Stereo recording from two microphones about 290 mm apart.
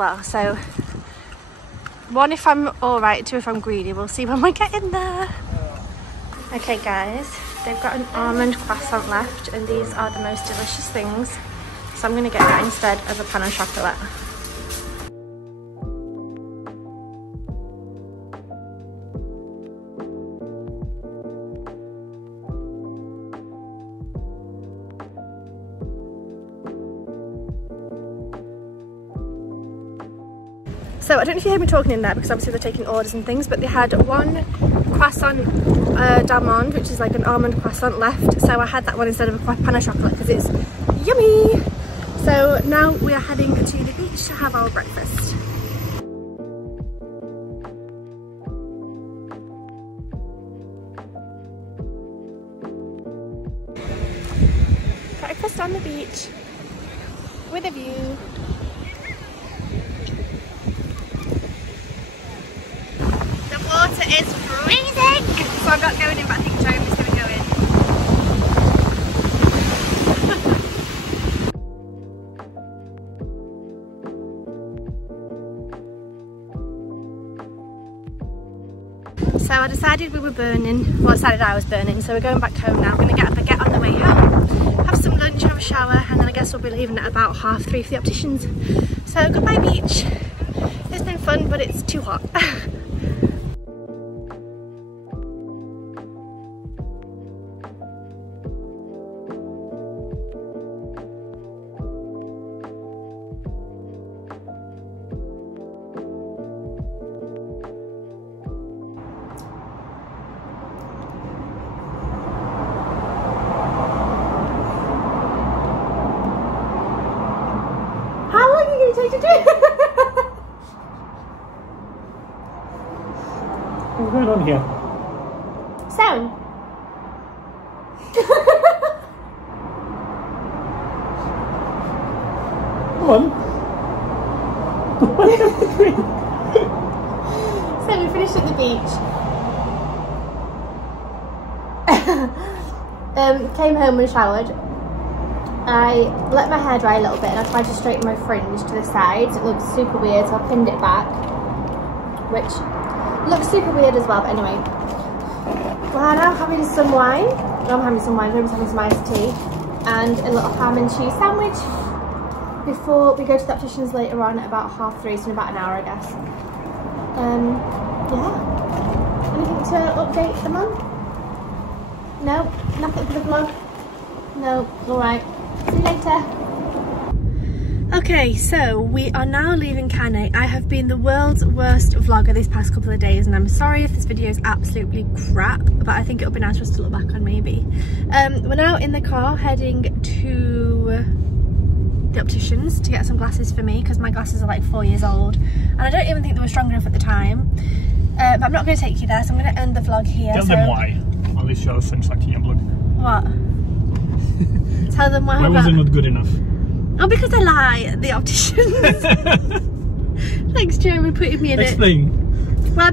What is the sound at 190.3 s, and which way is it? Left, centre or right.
Speech, centre.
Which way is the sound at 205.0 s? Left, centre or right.
Centre.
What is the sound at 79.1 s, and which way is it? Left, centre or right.
Speech, centre.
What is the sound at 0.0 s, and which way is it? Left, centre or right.
Speech, centre.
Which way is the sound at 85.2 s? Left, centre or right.
Centre.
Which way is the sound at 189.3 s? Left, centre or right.
Centre.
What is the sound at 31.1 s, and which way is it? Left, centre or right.
Speech, centre.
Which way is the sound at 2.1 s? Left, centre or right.
Centre.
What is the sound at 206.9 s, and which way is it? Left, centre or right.
Speech, centre.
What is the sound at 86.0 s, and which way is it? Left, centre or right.
Speech, centre.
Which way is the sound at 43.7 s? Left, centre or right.
Left.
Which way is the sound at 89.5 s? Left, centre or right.
Centre.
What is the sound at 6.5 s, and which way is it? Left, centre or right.
A woman's voice, centre.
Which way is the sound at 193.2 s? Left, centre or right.
Centre.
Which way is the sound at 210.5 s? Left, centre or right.
Centre.